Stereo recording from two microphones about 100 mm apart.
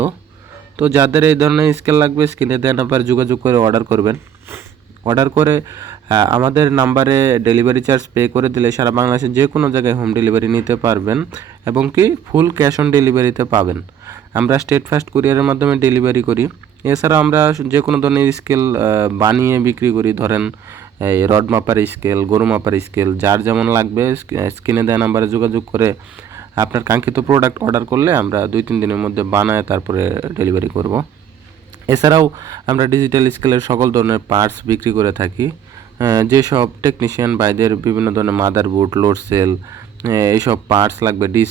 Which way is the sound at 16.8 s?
30° right (ahead or behind).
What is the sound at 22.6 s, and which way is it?
Speech, 30° right (ahead or behind).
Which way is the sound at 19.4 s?
25° right (ahead or behind).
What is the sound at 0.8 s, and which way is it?
Speech, 25° right (ahead or behind).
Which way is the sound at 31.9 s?
35° right (ahead or behind).